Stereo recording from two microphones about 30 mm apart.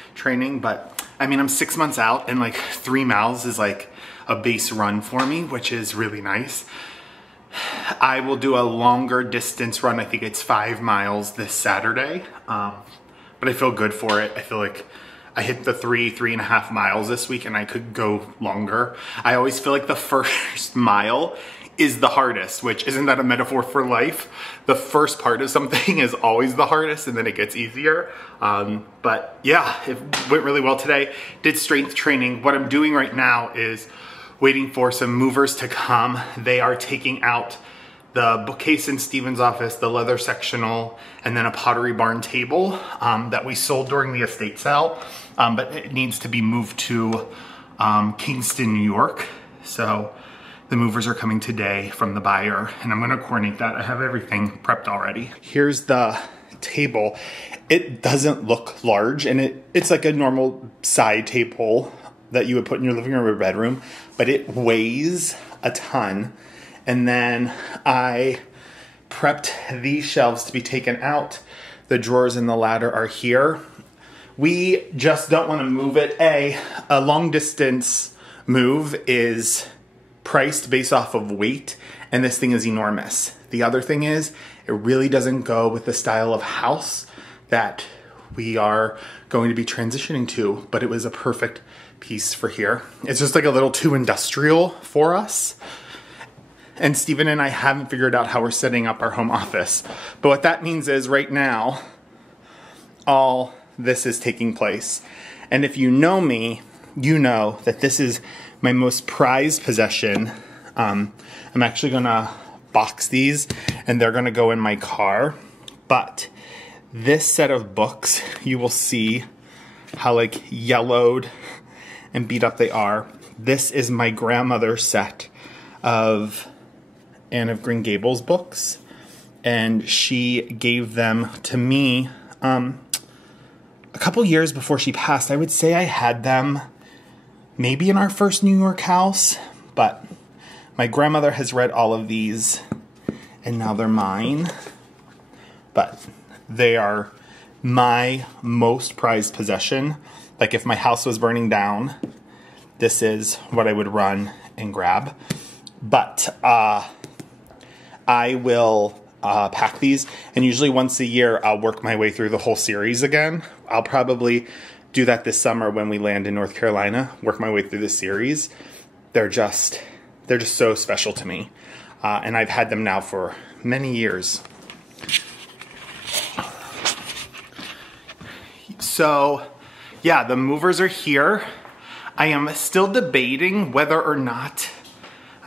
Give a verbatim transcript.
training, but I mean, I'm six months out and like three miles is like a base run for me, which is really nice. I will do a longer distance run. I think it's five miles this Saturday, um, but I feel good for it. I feel like I hit the three, three and a half miles this week and I could go longer. I always feel like the first mile is the hardest, which isn't that a metaphor for life? The first part of something is always the hardest and then it gets easier. Um, but yeah, it went really well today. Did strength training. What I'm doing right now is waiting for some movers to come. They are taking out the bookcase in Steven's office, the leather sectional, and then a Pottery Barn table um, that we sold during the estate sale, um, but it needs to be moved to um, Kingston, New York. So the movers are coming today from the buyer, and I'm gonna coordinate that. I have everything prepped already. Here's the table. It doesn't look large, and it, it's like a normal side table that you would put in your living room or bedroom, but it weighs a ton. And then I prepped these shelves to be taken out. The drawers and the ladder are here. We just don't want to move it. A, a long distance move is priced based off of weight, and this thing is enormous. The other thing is, it really doesn't go with the style of house that we are going to be transitioning to, but it was a perfect piece for here. It's just like a little too industrial for us. And Steven and I haven't figured out how we're setting up our home office. But what that means is right now, all this is taking place. And if you know me, you know that this is my most prized possession. Um, I'm actually gonna box these and they're gonna go in my car. But this set of books, you will see how like yellowed and beat up they are. This is my grandmother's set of Anne of Green Gables books, and she gave them to me um, a couple years before she passed. I would say I had them maybe in our first New York house, but my grandmother has read all of these and now they're mine. But they are my most prized possession. Like if my house was burning down, this is what I would run and grab. But uh, I will uh, pack these, and usually once a year I'll work my way through the whole series again. I'll probably do that this summer when we land in North Carolina, work my way through the series. They're just, they're just so special to me. Uh, and I've had them now for many years. So yeah, the movers are here. I am still debating whether or not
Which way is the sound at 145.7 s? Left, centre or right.
Centre.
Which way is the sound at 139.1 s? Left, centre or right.
Right.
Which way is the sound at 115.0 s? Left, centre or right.
Centre.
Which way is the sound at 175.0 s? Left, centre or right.
Centre.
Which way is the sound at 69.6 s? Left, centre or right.
Centre.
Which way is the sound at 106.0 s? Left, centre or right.
Centre.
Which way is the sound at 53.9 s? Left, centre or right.
Centre.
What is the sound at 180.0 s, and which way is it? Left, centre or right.
Speech, centre.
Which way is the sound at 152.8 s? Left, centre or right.
Centre.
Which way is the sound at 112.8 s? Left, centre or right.
Centre.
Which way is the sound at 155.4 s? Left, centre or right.
Right.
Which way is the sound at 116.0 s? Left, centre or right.
Centre.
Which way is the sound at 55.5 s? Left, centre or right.
Right.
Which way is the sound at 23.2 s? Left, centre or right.
Centre.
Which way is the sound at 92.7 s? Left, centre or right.
Centre.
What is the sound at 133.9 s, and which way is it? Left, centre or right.
Speech, centre.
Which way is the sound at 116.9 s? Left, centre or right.
Centre.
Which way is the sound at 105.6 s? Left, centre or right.
Right.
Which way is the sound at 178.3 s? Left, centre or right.
Centre.